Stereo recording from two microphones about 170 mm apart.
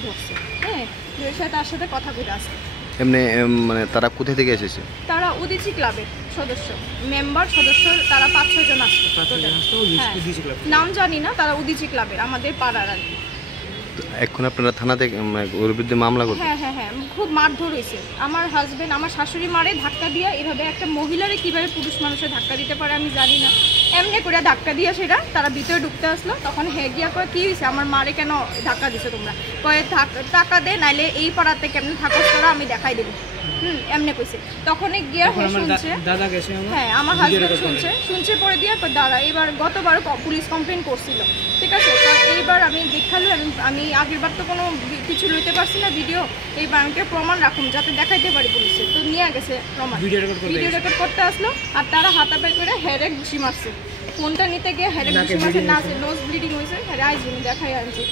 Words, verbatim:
হ্যাঁ, দুই সাথে তার সাথে কথা কইতে আসে। এমনি মানে তারা কোথা থেকে এসেছে? তারা উদিচি ক্লাবের সদস্য, মেম্বার সদস্য, তারা পাঁচ ছয় জন আসছে। নাম জানি না, তারা উদিচি ক্লাবের আমাদের পাড়ার আর কি। এখন আপনারা থানাতে ওর বিরুদ্ধে মামলা করবেন? হ্যাঁ হ্যাঁ হ্যাঁ, খুব মারধর হয়েছে। আমার হাজবেন্ড আমার শাশুড়ি মারে ধাক্কা দিয়া, এভাবে একটা মহিলারে কিভাবে পুরুষ মানুষের ধাক্কা দিতে পারে আমি জানি না। এমনি করে ধাক্কা দিয়া সেটা তারা ভিতরে ঢুকতে আসলো, তখন হে গিয়া কয় কী হয়েছে আমার মারে কেন ধাক্কা দিছো তোমরা? কয়ে টাকা দে, নাইলে এই পাড়াতে কেমন থাকো তোরা আমি দেখাই দেবো। হুম, এমনি কইছে। তখনই গিয়া হে শুনছে, হ্যাঁ আমার হাজবেন্ড শুনছে, শুনছে পরে দিয়া দাঁড়া এবার গতবারও পুলিশ কমপ্লেন করছিল, ঠিক আছে। তো এইবার আমি দেখালো, আমি আগের বার তো কোনো কিছু লইতে পারছি না ভিডিও, এইবার আমাকে প্রমাণ রাখুন যাতে দেখাইতে পারি পুলিশে। তো নিয়ে গেছে প্রমাণ, ভিডিও রেকর্ড করতে আসলো, আর তারা হাতাপাই করে হেরে ঘুষি মারছে। ফোনটা নিতে গিয়ে হেরে ঘুষি মারছে, না নোজ ব্লিডিং হয়েছে, হেরে আইসি দেখাই আনছি।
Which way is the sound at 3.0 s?
20° left (ahead or behind).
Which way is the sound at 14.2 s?
20° left (ahead or behind).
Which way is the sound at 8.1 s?
30° left (ahead or behind).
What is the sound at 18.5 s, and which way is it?
Speech, 30° left (ahead or behind).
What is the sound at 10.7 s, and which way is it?
Speech, 30° left (ahead or behind).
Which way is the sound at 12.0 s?
10° left (ahead or behind).